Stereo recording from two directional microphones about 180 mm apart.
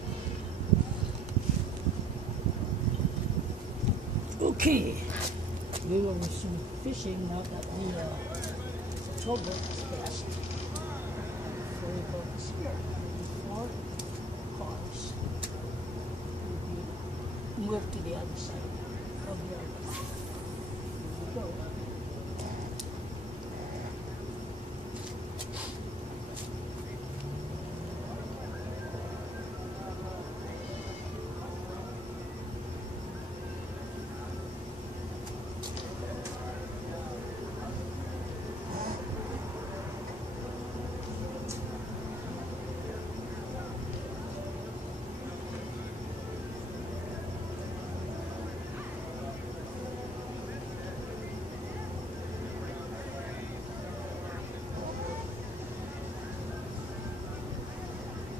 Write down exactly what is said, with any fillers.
Okay, we will resume fishing now that the uh, towboat is passed. The ferry boat is here. Four cars will be moved to the other side of the island. Here we go.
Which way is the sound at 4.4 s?
50° right (ahead or behind).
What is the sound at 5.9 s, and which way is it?
Speech, 40° right (ahead or behind).